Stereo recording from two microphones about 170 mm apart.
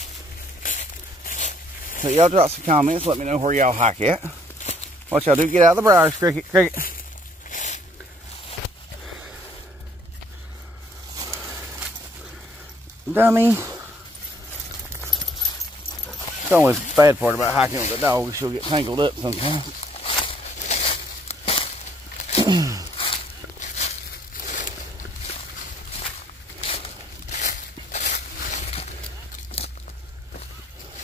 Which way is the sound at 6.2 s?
15° right (ahead or behind).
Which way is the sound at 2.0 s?
40° right (ahead or behind).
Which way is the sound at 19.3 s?
35° left (ahead or behind).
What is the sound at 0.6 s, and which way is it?
Zipper, 50° left (ahead or behind).